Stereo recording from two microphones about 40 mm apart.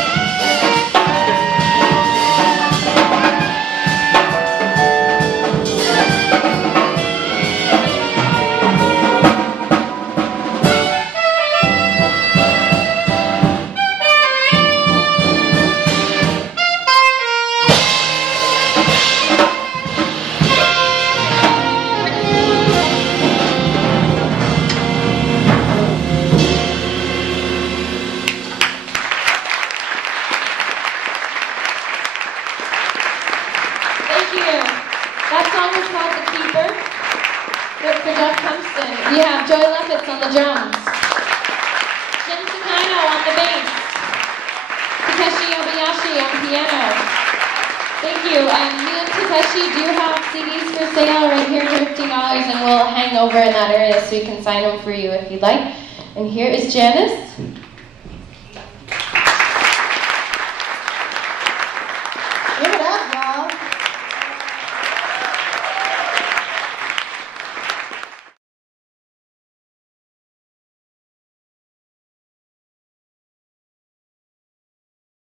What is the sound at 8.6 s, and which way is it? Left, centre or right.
Music, left.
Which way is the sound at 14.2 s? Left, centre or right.
Left.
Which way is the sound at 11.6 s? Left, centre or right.
Left.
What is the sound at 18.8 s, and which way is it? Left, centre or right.
Music, centre.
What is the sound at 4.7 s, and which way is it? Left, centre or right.
Music, left.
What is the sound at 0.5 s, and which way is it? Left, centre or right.
Music, left.